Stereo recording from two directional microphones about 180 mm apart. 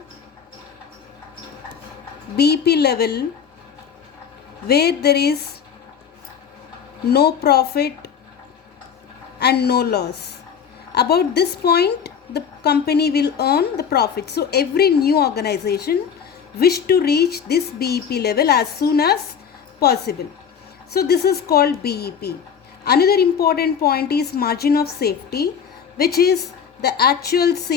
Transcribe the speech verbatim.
B P level where there is no profit and no loss. About this point, the company will earn the profit. So every new organization wish to reach this B E P level as soon as possible. So this is called B E P. Another important point is margin of safety, which is the actual safety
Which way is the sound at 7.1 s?
60° left (ahead or behind).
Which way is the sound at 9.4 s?
65° left (ahead or behind).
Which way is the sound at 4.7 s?
60° left (ahead or behind).